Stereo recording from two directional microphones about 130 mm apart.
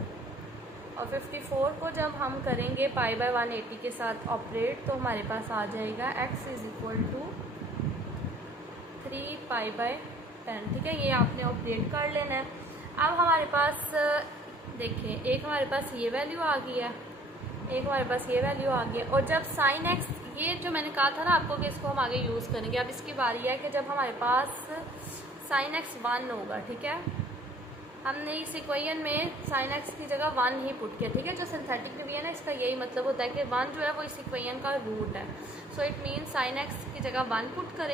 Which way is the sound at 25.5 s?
10° right (ahead or behind).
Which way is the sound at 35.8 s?
5° right (ahead or behind).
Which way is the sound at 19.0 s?
15° right (ahead or behind).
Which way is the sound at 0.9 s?
20° right (ahead or behind).